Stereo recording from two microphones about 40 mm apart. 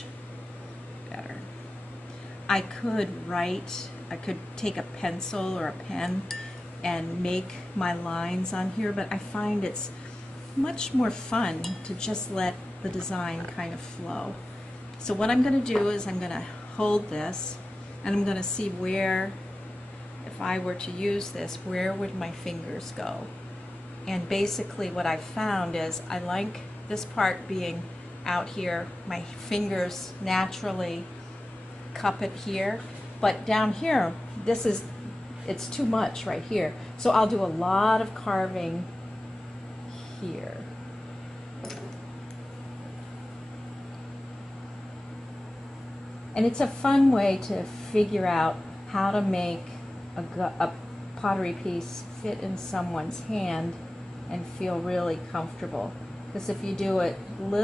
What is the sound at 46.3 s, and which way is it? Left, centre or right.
A woman's voice, centre.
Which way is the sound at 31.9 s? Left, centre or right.
Centre.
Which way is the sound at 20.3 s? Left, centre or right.
Centre.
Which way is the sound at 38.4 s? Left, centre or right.
Centre.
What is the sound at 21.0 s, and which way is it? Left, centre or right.
A woman's voice, centre.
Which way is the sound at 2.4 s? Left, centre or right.
Centre.